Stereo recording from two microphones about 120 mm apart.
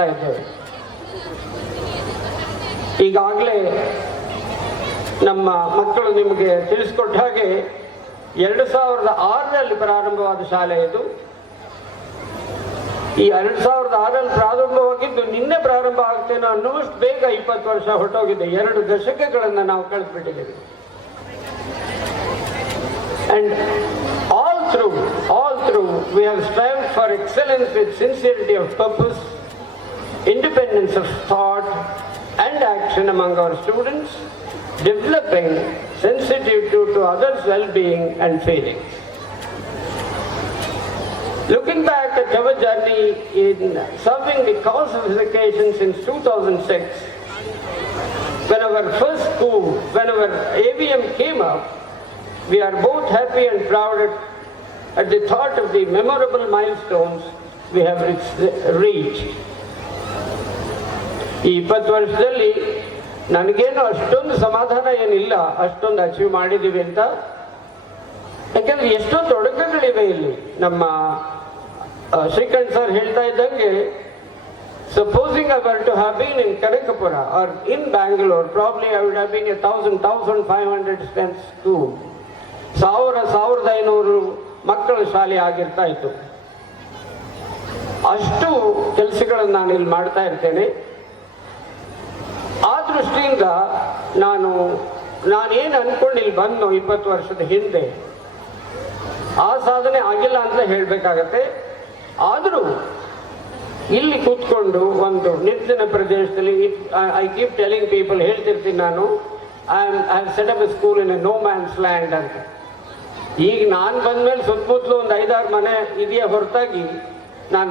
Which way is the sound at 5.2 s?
40° right (ahead or behind).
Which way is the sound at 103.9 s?
35° right (ahead or behind).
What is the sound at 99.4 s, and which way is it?
A man's voice, 35° right (ahead or behind).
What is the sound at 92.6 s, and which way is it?
A man's voice, 35° right (ahead or behind).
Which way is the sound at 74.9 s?
35° right (ahead or behind).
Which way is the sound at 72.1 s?
35° right (ahead or behind).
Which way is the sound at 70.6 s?
40° right (ahead or behind).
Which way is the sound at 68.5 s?
40° right (ahead or behind).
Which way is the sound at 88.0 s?
40° right (ahead or behind).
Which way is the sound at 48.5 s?
35° right (ahead or behind).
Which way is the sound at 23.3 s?
40° right (ahead or behind).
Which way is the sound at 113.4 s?
40° right (ahead or behind).